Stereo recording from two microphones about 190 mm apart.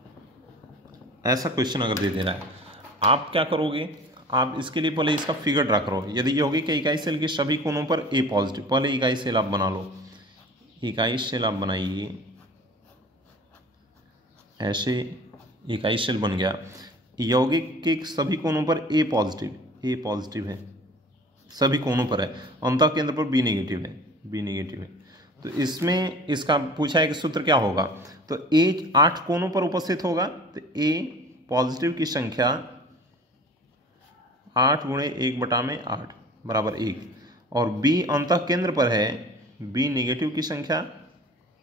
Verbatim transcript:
ऐसा क्वेश्चन अगर दे दे रहा है, आप क्या करोगे, आप इसके लिए पहले इसका फिगर ड्रा करो। यदि ये होगी कि इकाई सेल के सभी कोनों पर ए पॉजिटिव, पहले इकाई सेल आप बना लो, इकाई सेल आप बनाइए, ऐसे इकाई सेल बन गया। यौगिक के सभी कोनों पर ए पॉजिटिव, ए पॉजिटिव है, सभी कोनों पर है, अंतः केंद्र पर बी नेगेटिव है, बी नेगेटिव है। तो इसमें इसका पूछा है कि सूत्र क्या होगा, तो ए आठ कोनों पर उपस्थित होगा, तो ए पॉजिटिव की संख्या आठ गुणे एक बटा में आठ बराबर एक, और बी अंतः केंद्र पर है, बी नेगेटिव की संख्या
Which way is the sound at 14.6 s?
25° right (ahead or behind).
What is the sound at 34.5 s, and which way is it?
A man's voice, 20° right (ahead or behind).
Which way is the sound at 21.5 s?
20° right (ahead or behind).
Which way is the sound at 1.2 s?
20° right (ahead or behind).